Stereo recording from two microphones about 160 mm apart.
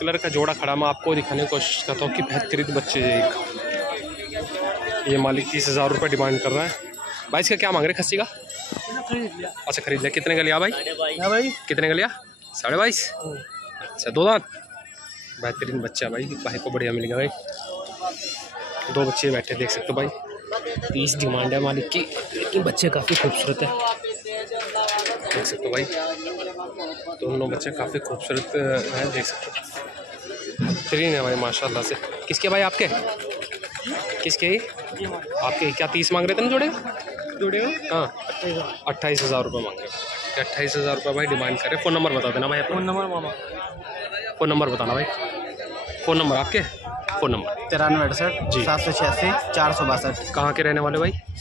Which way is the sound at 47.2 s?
10° right (ahead or behind).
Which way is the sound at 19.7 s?
20° right (ahead or behind).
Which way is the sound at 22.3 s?
65° right (ahead or behind).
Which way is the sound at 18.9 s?
10° right (ahead or behind).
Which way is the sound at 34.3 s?
15° right (ahead or behind).